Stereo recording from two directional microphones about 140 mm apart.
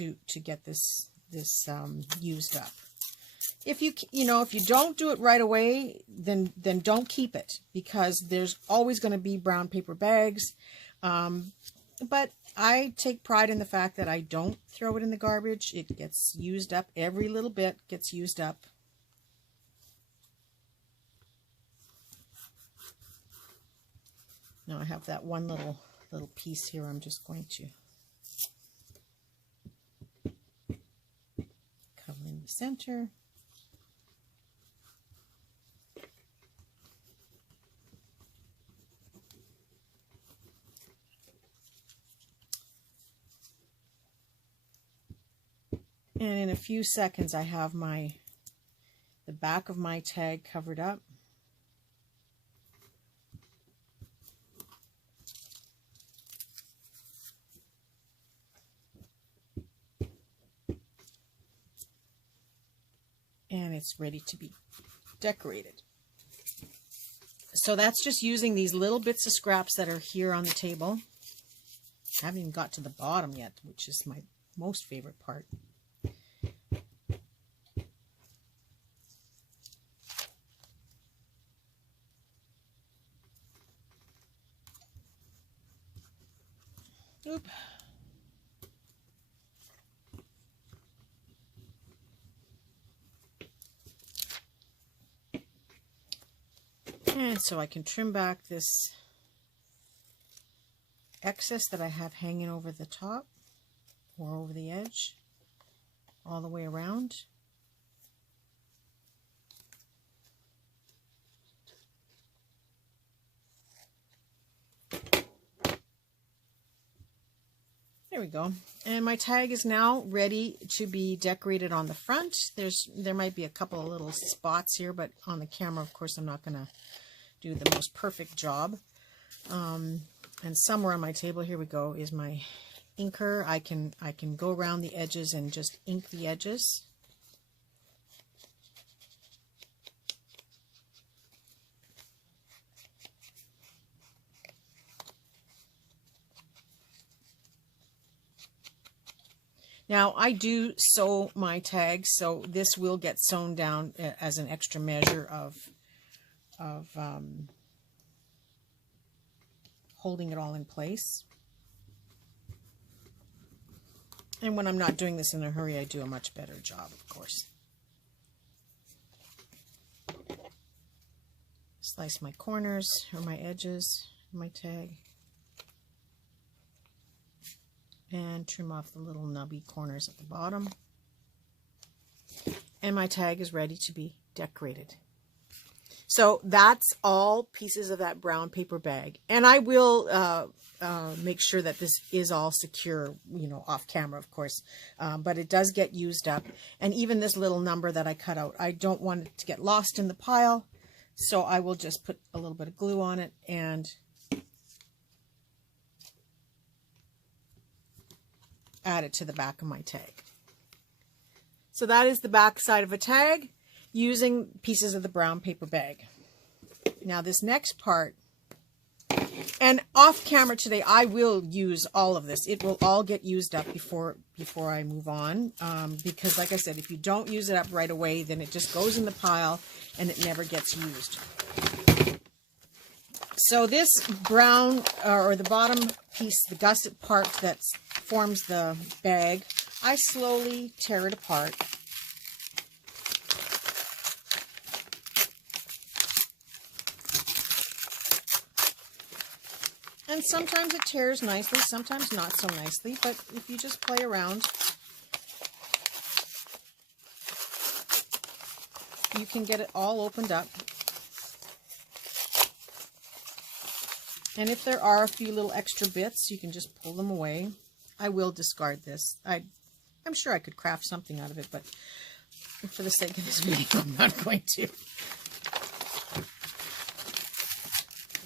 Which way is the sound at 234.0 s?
25° right (ahead or behind).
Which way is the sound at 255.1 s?
30° right (ahead or behind).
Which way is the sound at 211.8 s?
30° right (ahead or behind).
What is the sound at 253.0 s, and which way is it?
Speech, 30° right (ahead or behind).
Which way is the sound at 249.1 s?
20° right (ahead or behind).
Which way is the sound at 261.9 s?
25° right (ahead or behind).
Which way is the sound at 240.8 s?
40° right (ahead or behind).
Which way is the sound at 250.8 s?
35° right (ahead or behind).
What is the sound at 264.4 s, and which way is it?
Speech, 35° right (ahead or behind).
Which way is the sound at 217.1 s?
35° right (ahead or behind).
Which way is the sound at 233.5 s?
40° right (ahead or behind).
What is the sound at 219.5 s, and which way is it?
Speech, 40° right (ahead or behind).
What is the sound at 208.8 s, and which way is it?
Speech, 40° right (ahead or behind).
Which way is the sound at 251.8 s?
20° right (ahead or behind).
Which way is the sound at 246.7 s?
20° right (ahead or behind).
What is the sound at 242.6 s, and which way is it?
Crumpling, 25° right (ahead or behind).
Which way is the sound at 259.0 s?
30° right (ahead or behind).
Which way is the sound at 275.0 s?
30° right (ahead or behind).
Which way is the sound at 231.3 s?
30° right (ahead or behind).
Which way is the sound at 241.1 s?
25° right (ahead or behind).